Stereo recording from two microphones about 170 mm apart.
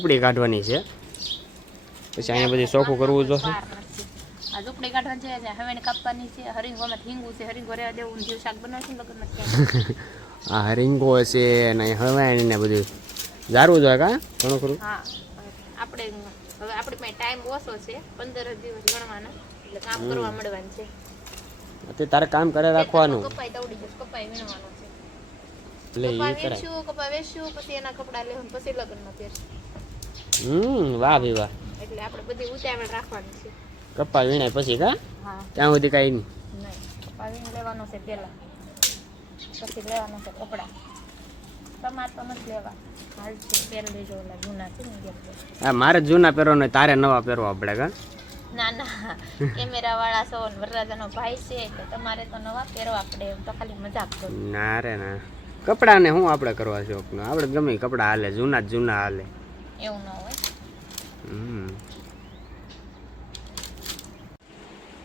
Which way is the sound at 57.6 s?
10° right (ahead or behind).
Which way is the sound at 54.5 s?
10° right (ahead or behind).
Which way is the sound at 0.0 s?
15° left (ahead or behind).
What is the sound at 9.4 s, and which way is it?
Speech, 25° right (ahead or behind).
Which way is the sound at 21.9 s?
20° right (ahead or behind).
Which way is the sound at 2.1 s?
Centre (ahead or behind).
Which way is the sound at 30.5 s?
30° right (ahead or behind).